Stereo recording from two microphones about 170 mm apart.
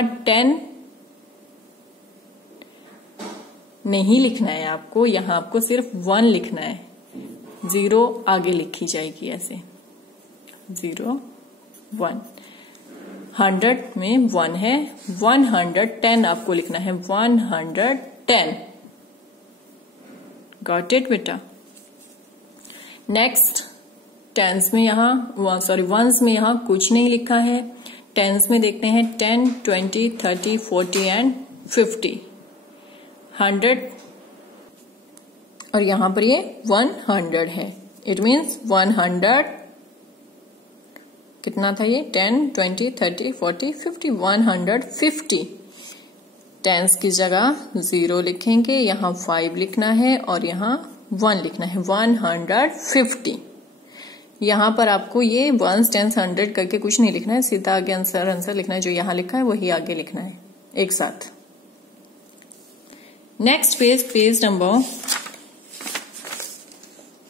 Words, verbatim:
Ten नहीं लिखना है आपको, यहां आपको सिर्फ वन लिखना है, जीरो आगे लिखी जाएगी ऐसे, जीरो वन। हंड्रेड में वन है, वन हंड्रेड टेन आपको लिखना है, one hundred ten. Got it बेटा। नेक्स्ट टेंस में यहां सॉरी वंस में यहां कुछ नहीं लिखा है। टेंस में देखते हैं ten, twenty, thirty, forty and fifty, hundred, और यहां पर ये वन हंड्रेड है। इट मीन्स वन हंड्रेड कितना था ये, ten, twenty, thirty, forty, fifty, one hundred fifty. Tense की जगह जीरो लिखेंगे, यहां फाइव लिखना है और यहां वन लिखना है, वन हंड्रेड फिफ्टी। यहां पर आपको ये वंस, टेंस, हंड्रेड करके कुछ नहीं लिखना है, सीधा आगे आंसर आंसर लिखना है, जो यहां लिखा है वही आगे लिखना है एक साथ। Next page, page number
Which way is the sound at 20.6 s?
30° left (ahead or behind).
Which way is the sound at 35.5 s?
25° left (ahead or behind).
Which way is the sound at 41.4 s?
25° left (ahead or behind).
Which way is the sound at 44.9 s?
25° left (ahead or behind).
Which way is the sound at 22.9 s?
30° left (ahead or behind).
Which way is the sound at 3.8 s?
25° left (ahead or behind).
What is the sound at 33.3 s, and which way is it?
A woman's voice, 30° left (ahead or behind).